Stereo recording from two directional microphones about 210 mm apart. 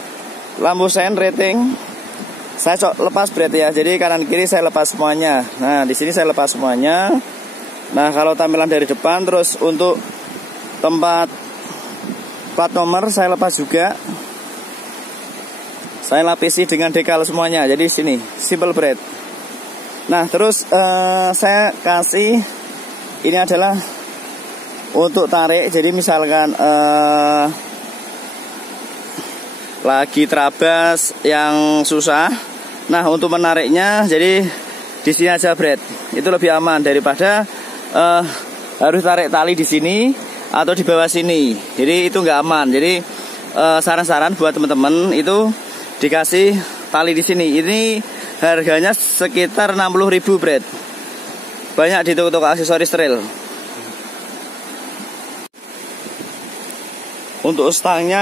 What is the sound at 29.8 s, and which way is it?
Speech, centre (ahead or behind).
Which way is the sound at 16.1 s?
10° right (ahead or behind).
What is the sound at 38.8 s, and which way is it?
Speech, 10° right (ahead or behind).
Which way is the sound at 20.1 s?
10° right (ahead or behind).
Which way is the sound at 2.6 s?
10° right (ahead or behind).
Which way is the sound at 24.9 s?
15° right (ahead or behind).